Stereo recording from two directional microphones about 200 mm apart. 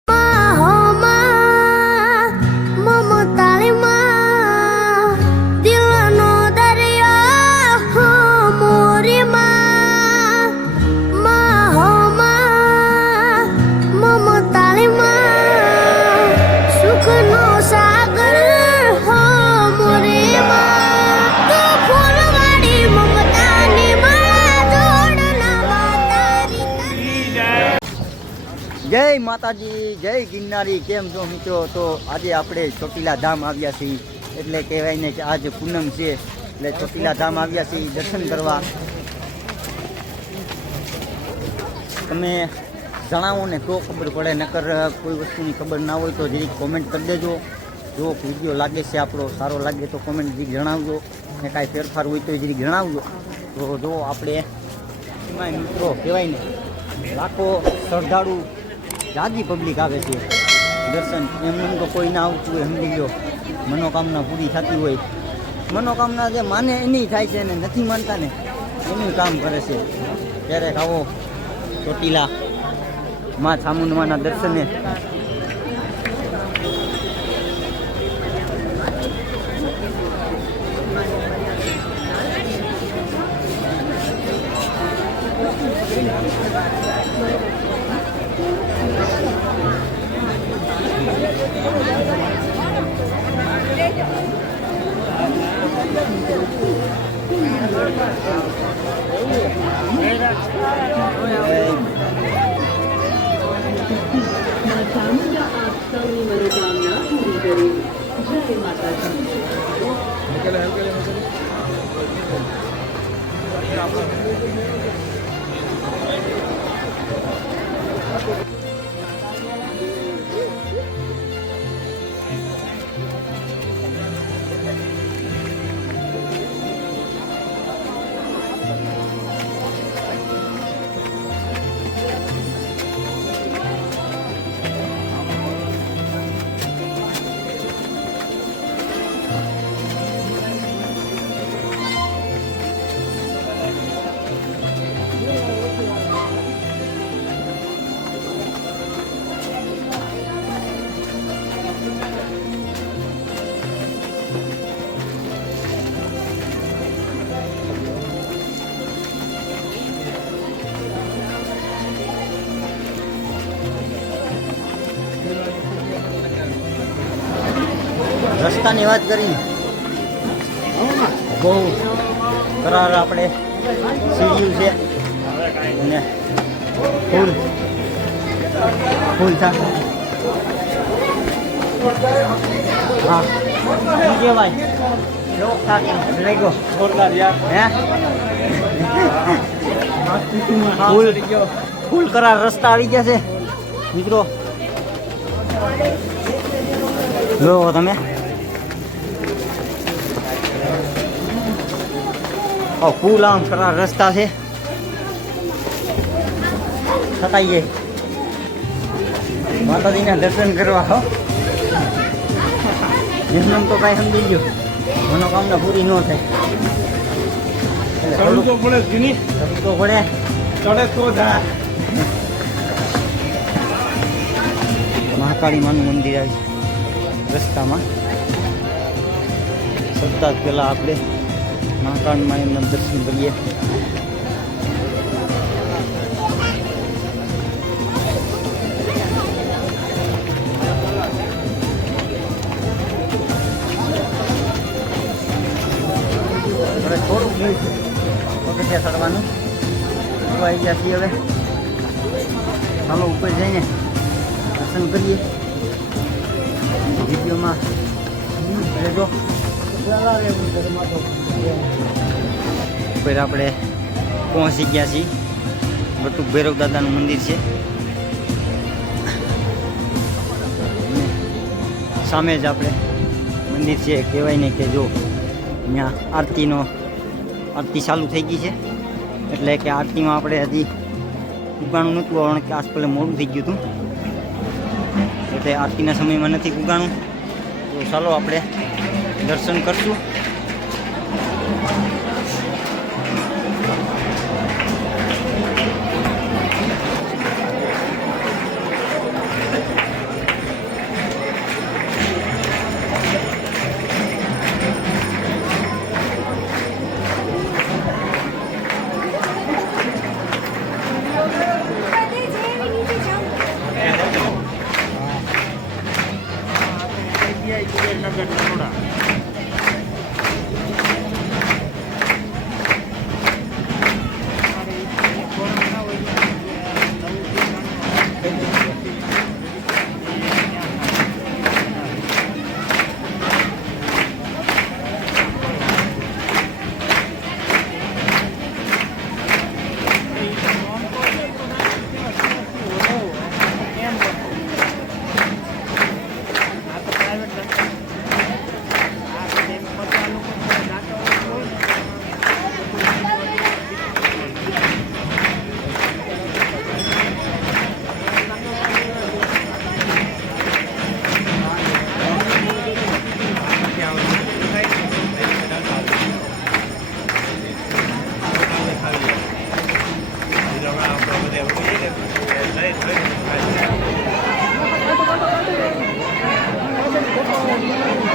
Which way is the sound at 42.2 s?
20° left (ahead or behind).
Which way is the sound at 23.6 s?
Centre (ahead or behind).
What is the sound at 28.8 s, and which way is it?
Speech, 15° left (ahead or behind).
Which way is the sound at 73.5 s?
10° right (ahead or behind).